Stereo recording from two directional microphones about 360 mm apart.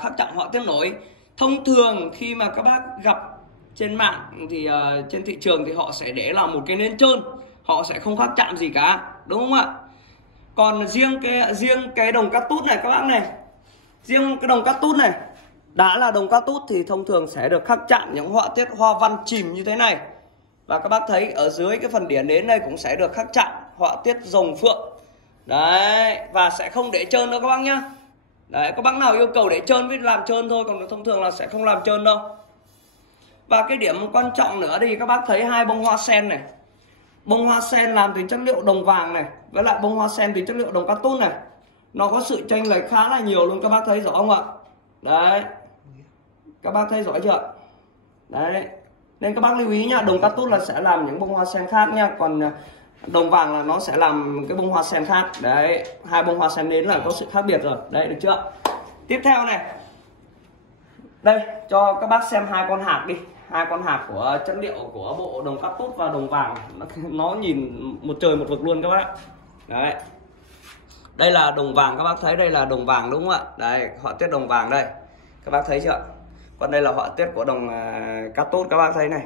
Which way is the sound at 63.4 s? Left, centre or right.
Centre.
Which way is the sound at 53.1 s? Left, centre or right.
Centre.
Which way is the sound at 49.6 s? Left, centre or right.
Left.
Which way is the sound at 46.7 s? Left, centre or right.
Centre.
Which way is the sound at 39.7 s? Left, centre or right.
Centre.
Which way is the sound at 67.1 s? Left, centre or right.
Centre.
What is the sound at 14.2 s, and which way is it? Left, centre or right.
A man's voice, left.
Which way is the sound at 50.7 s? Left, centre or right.
Centre.